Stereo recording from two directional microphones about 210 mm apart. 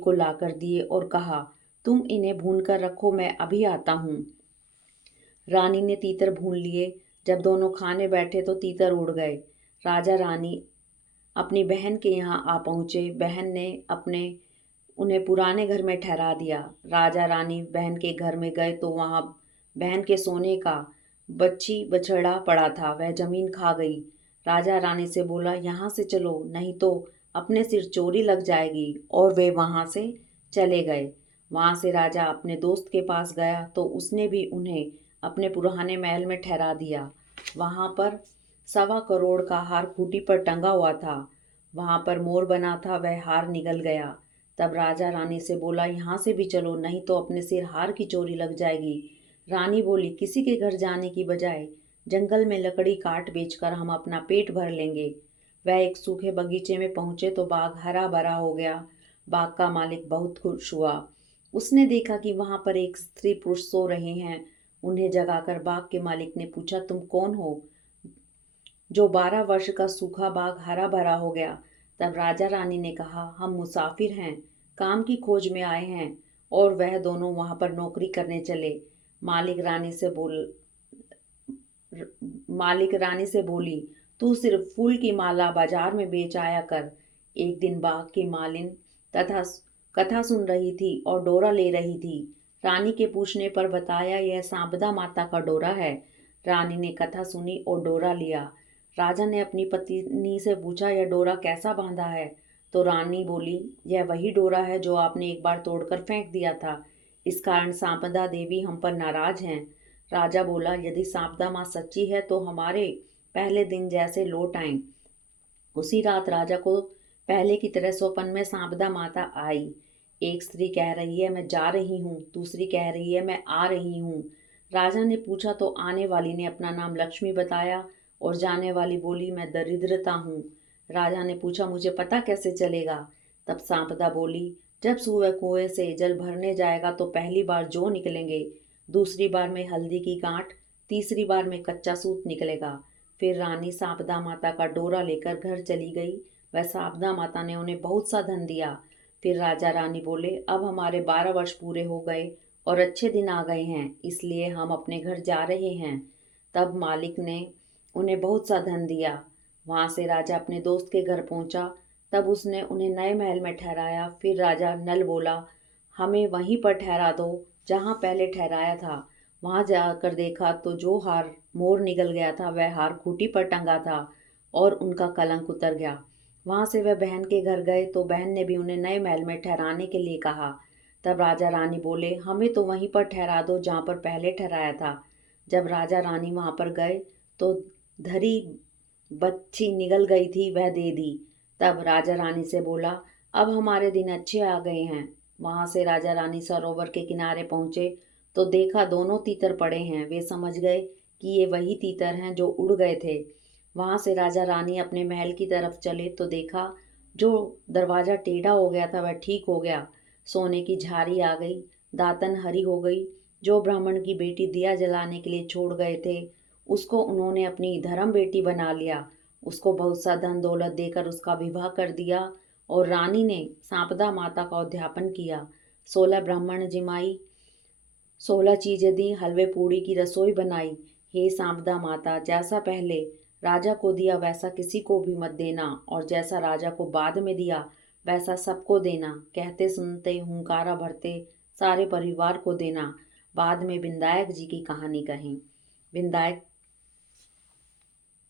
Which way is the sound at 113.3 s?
35° right (ahead or behind).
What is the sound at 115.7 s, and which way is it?
Speech, 35° right (ahead or behind).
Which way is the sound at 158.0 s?
30° right (ahead or behind).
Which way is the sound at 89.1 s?
35° right (ahead or behind).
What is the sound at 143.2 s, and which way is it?
Speech, 35° right (ahead or behind).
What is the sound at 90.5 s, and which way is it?
Speech, 35° right (ahead or behind).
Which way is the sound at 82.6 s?
35° right (ahead or behind).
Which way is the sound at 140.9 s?
30° right (ahead or behind).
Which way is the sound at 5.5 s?
25° right (ahead or behind).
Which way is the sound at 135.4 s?
35° right (ahead or behind).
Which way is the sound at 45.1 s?
35° right (ahead or behind).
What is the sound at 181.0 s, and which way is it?
Speech, 35° right (ahead or behind).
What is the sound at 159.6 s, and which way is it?
Speech, 30° right (ahead or behind).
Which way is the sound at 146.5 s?
30° right (ahead or behind).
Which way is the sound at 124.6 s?
35° right (ahead or behind).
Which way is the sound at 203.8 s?
35° right (ahead or behind).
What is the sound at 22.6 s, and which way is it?
A woman's voice, 30° right (ahead or behind).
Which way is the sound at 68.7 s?
35° right (ahead or behind).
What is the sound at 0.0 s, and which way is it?
Speech, 30° right (ahead or behind).